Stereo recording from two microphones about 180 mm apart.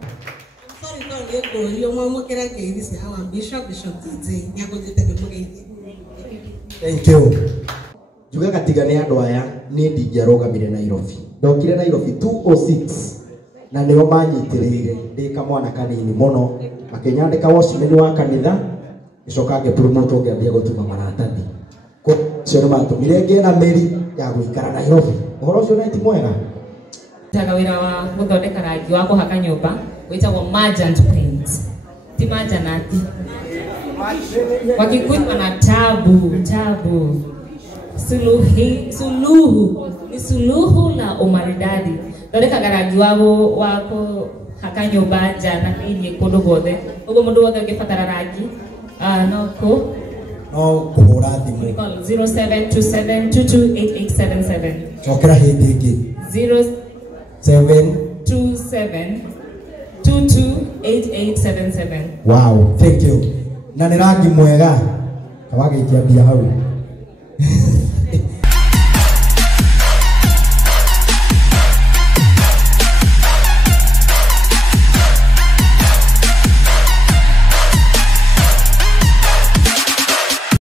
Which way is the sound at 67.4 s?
55° left (ahead or behind).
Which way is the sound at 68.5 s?
Centre (ahead or behind).